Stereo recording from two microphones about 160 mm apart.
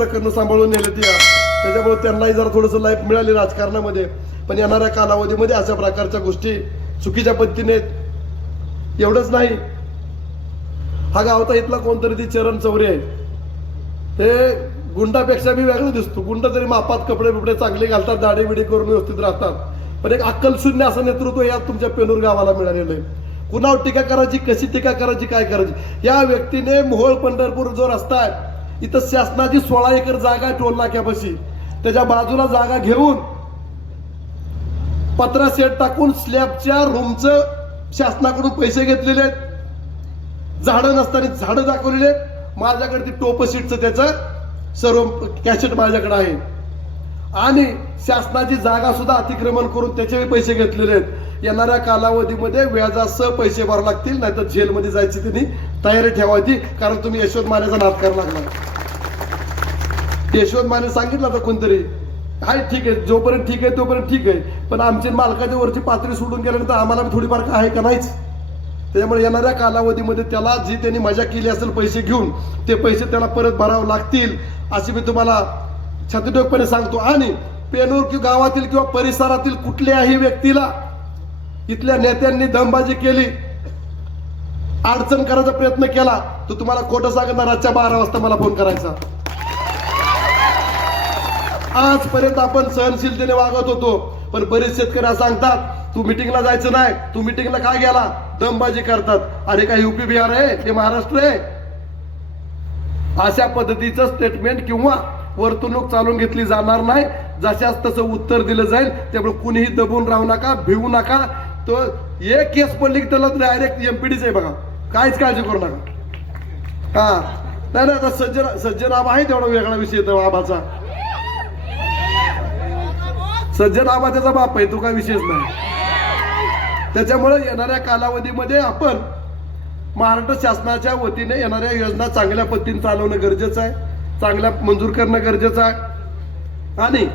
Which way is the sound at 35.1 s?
35° left (ahead or behind).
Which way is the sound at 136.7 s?
40° left (ahead or behind).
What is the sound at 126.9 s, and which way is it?
A man's voice, 40° left (ahead or behind).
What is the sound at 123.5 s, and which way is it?
A man's voice, 40° left (ahead or behind).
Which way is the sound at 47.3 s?
35° left (ahead or behind).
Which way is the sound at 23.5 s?
40° left (ahead or behind).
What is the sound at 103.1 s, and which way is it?
A man's voice, 40° left (ahead or behind).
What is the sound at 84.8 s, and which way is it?
A man's voice, 35° left (ahead or behind).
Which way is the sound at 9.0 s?
40° left (ahead or behind).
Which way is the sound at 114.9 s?
40° left (ahead or behind).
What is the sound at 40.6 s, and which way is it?
A man's voice, 35° left (ahead or behind).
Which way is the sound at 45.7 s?
35° left (ahead or behind).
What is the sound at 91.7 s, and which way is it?
A man's voice, 35° left (ahead or behind).